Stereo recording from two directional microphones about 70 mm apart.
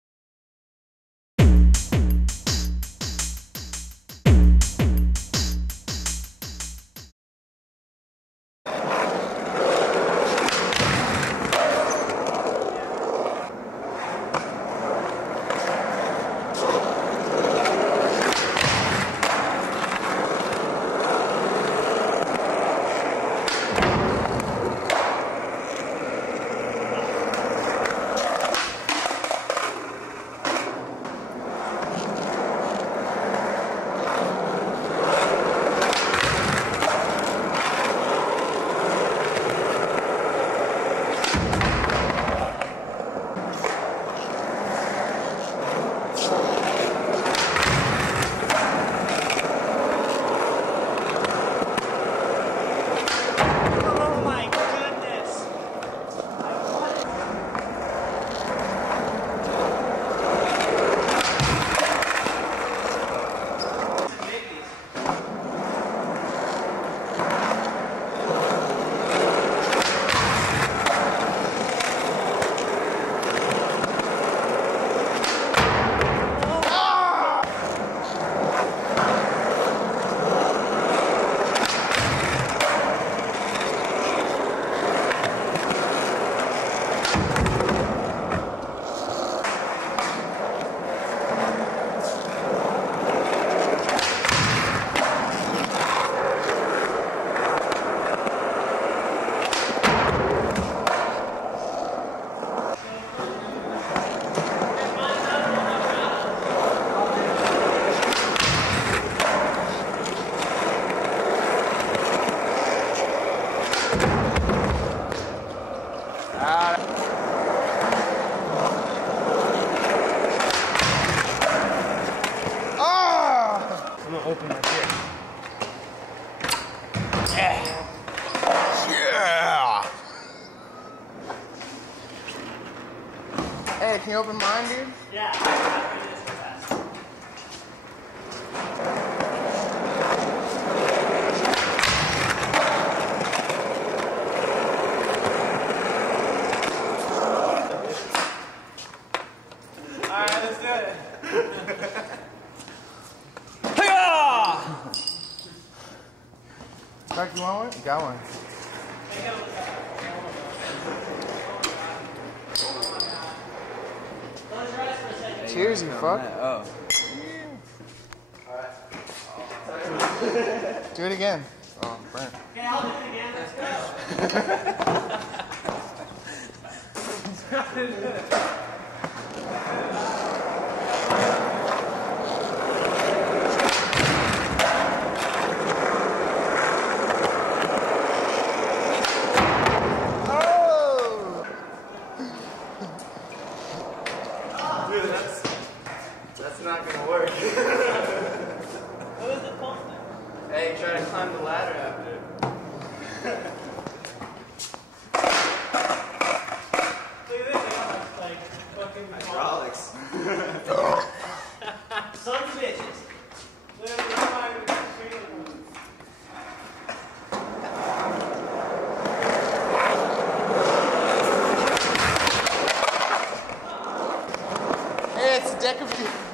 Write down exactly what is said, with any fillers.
Open my beer. Yeah. Yeah. Hey, can you open mine, dude? Yeah. I'll do this real fast. All right, let's do it. Clark, you want one? You got one. Cheers, you fuck. Oh. Alright. Do it again. Oh, burnt. Okay, I'll do it again. Let's go. Dude, that's, that's not gonna work. What is it called? Hey, try to climb the ladder after. Look at this, I got like fucking hydraulics. Sons of bitches. Look at this fire. It's a deck of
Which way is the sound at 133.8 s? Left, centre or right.
Left.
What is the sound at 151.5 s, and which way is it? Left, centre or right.
Chuckle, right.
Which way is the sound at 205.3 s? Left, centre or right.
Left.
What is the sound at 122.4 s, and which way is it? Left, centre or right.
Skateboard, left.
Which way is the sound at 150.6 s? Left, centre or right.
Right.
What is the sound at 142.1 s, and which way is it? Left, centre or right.
Skateboard, centre.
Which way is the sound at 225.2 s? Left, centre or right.
Centre.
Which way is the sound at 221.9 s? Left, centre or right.
Centre.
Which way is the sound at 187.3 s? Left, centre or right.
Left.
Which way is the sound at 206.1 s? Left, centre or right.
Left.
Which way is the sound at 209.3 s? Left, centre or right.
Left.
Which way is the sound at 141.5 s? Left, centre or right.
Centre.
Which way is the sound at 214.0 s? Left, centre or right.
Centre.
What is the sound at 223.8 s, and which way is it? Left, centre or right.
Skateboard, right.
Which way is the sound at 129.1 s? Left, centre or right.
Centre.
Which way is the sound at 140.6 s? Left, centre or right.
Left.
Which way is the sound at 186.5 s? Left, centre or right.
Left.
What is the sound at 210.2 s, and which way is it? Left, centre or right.
Dog, left.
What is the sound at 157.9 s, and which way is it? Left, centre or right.
Speech, left.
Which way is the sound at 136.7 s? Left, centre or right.
Left.